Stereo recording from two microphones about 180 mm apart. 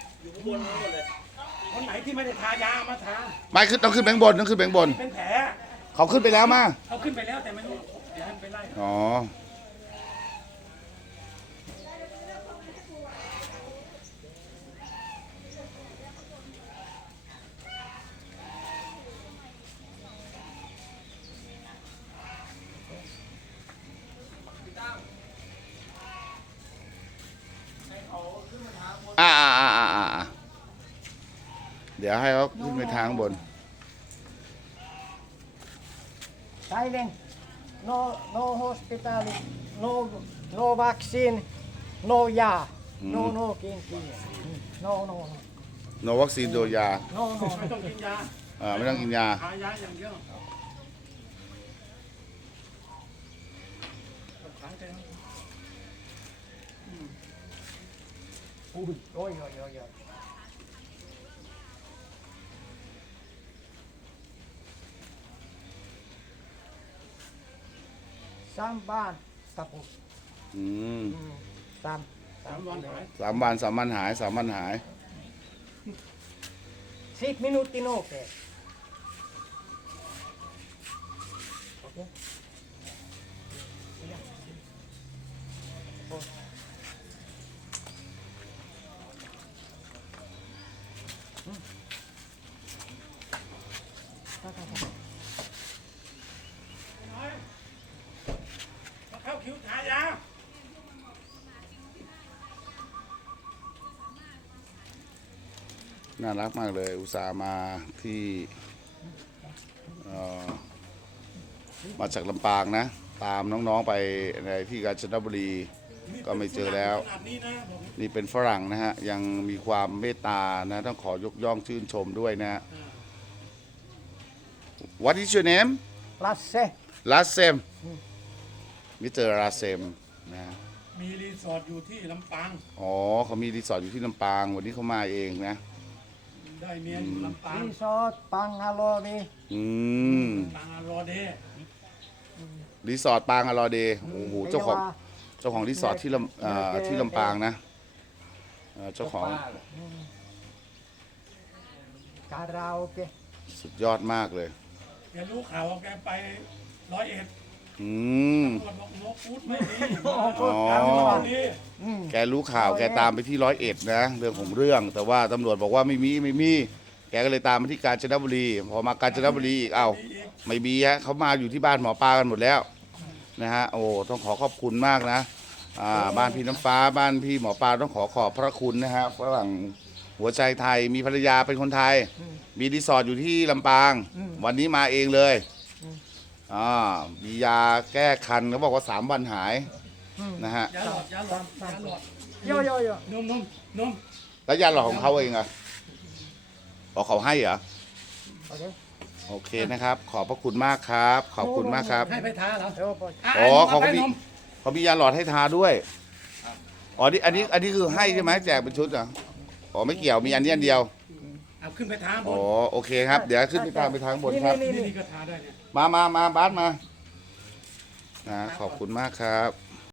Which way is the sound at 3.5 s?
Centre (ahead or behind).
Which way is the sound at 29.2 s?
Centre (ahead or behind).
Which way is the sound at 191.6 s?
10° right (ahead or behind).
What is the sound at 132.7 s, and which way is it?
Speech, centre (ahead or behind).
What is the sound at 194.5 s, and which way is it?
A man's voice, 5° right (ahead or behind).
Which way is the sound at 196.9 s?
Centre (ahead or behind).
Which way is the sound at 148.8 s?
Centre (ahead or behind).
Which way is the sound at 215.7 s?
10° right (ahead or behind).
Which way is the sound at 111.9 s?
Centre (ahead or behind).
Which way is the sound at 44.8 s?
10° right (ahead or behind).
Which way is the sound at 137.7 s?
10° left (ahead or behind).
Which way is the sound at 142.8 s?
Centre (ahead or behind).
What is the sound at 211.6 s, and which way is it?
Speech, 70° right (ahead or behind).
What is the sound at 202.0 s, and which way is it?
Speech, 65° right (ahead or behind).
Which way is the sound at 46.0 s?
10° left (ahead or behind).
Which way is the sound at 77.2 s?
5° left (ahead or behind).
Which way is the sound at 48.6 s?
Centre (ahead or behind).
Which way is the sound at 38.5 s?
15° left (ahead or behind).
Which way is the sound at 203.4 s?
Centre (ahead or behind).